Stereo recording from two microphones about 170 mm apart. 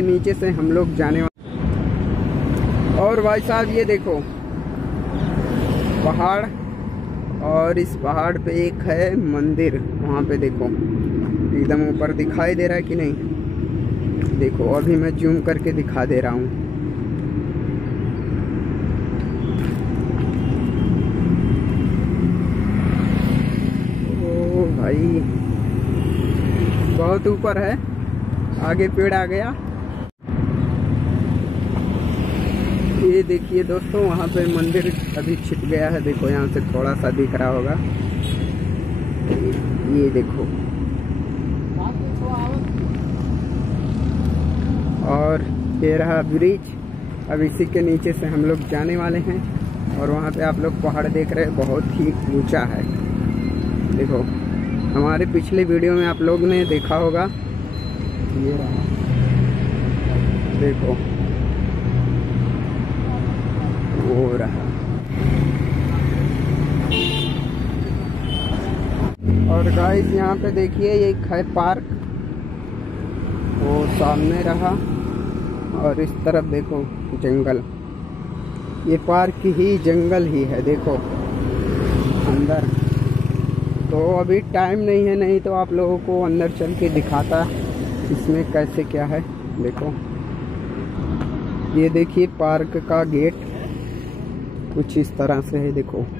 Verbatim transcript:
नीचे से हम लोग जाने वाले। और भाई साहब ये देखो पहाड़, और इस पहाड़ पे एक है मंदिर, वहाँ पे देखो एकदम ऊपर दिखाई दे रहा है कि नहीं, देखो अभी मैं जूम करके दिखा दे रहा हूँ। ओ भाई बहुत ऊपर है, आगे पेड़ आ गया। ये देखिए दोस्तों वहाँ पे मंदिर अभी छिप गया है, देखो यहाँ से थोड़ा सा दिख रहा होगा, ये देखो। और ये रहा ब्रिज, अब इसी के नीचे से हम लोग जाने वाले हैं। और वहाँ पे आप लोग पहाड़ देख रहे हैं, बहुत ही ऊंचा है। देखो हमारे पिछले वीडियो में आप लोग ने देखा होगा, ये रहा देखो, वो रहा। और गाइस यहाँ पे देखिए ये है पार्क, वो सामने रहा, और इस तरफ देखो जंगल, ये पार्क ही जंगल ही है देखो अंदर। तो अभी टाइम नहीं है, नहीं तो आप लोगों को अंदर चल के दिखाता इसमें कैसे क्या है। देखो ये देखिए पार्क का गेट कुछ इस तरह से है, देखो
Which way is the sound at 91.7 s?
10° right (ahead or behind).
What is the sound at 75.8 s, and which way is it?
Speech, 5° left (ahead or behind).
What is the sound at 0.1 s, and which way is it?
Speech, 5° right (ahead or behind).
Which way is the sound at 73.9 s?
50° right (ahead or behind).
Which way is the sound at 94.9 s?
20° right (ahead or behind).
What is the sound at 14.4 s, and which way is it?
Speech, centre (ahead or behind).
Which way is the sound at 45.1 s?
5° right (ahead or behind).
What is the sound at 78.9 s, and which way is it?
Speech, 15° right (ahead or behind).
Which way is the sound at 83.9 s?
Centre (ahead or behind).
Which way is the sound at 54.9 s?
Centre (ahead or behind).